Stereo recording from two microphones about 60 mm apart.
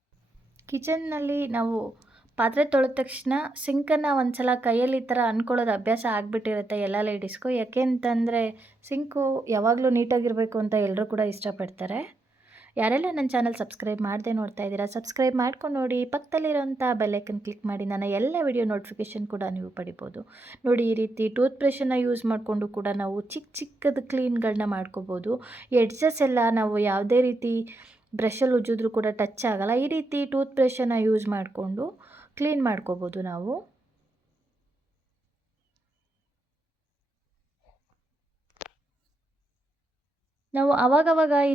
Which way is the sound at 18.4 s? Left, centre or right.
Right.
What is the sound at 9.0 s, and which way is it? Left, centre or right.
Speech, right.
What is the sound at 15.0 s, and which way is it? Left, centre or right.
Speech, right.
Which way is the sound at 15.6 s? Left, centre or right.
Right.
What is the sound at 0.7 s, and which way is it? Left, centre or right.
A woman's voice, right.